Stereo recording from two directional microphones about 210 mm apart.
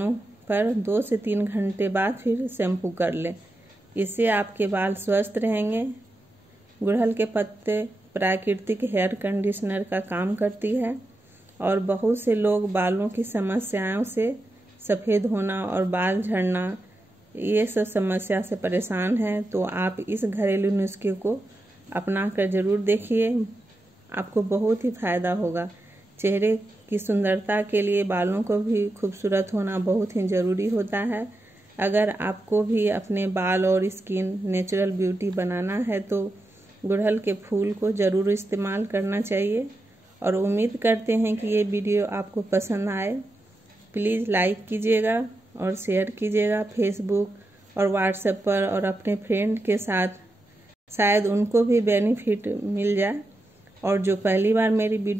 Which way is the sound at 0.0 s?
10° right (ahead or behind).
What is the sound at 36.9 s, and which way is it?
A woman's voice, 10° right (ahead or behind).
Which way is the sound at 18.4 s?
10° right (ahead or behind).